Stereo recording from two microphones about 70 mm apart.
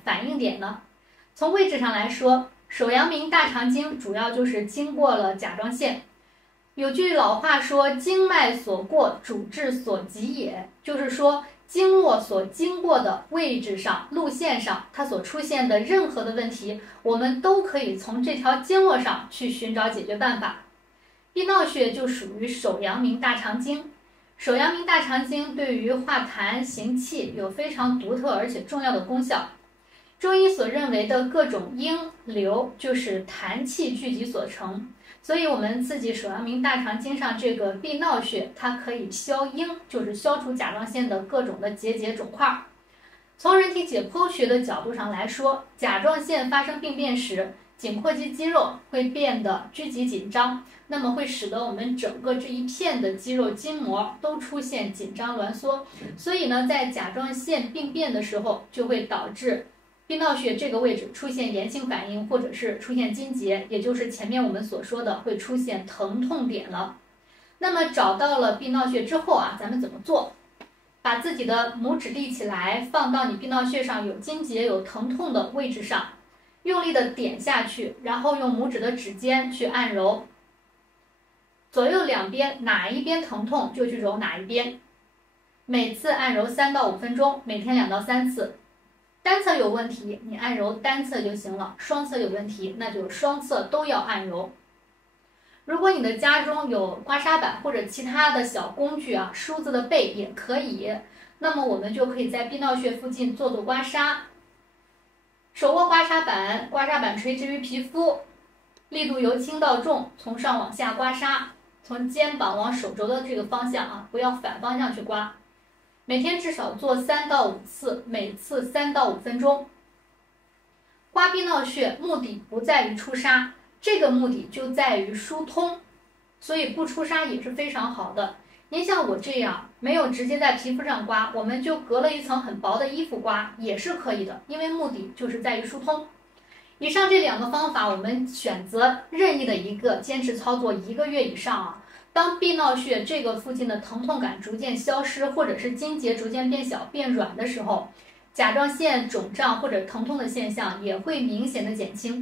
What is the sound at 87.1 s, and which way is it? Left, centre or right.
A woman's voice, centre.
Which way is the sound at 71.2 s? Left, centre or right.
Centre.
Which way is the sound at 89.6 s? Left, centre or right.
Right.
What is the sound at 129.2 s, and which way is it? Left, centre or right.
A woman's voice, centre.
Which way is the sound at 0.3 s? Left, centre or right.
Centre.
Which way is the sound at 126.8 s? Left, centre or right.
Centre.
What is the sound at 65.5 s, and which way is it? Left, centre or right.
A woman's voice, centre.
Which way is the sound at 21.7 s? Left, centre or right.
Centre.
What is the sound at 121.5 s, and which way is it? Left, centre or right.
A woman's voice, centre.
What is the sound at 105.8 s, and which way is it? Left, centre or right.
A woman's voice, centre.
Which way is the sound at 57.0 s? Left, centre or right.
Centre.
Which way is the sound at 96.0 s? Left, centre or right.
Centre.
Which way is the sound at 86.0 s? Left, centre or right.
Centre.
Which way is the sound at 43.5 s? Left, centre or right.
Centre.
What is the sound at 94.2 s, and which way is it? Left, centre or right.
Speech, right.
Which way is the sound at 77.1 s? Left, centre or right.
Centre.